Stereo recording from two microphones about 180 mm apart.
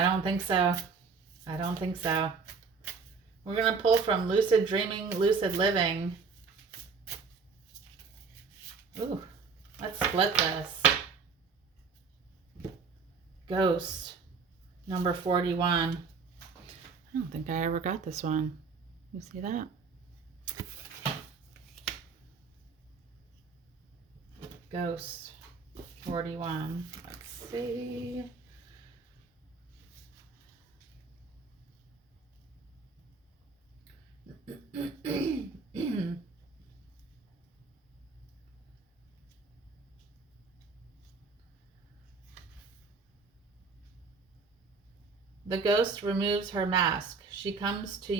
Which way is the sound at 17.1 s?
50° right (ahead or behind).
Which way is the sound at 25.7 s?
30° right (ahead or behind).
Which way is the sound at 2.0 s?
25° right (ahead or behind).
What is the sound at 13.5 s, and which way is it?
Speech, 25° right (ahead or behind).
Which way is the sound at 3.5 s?
25° right (ahead or behind).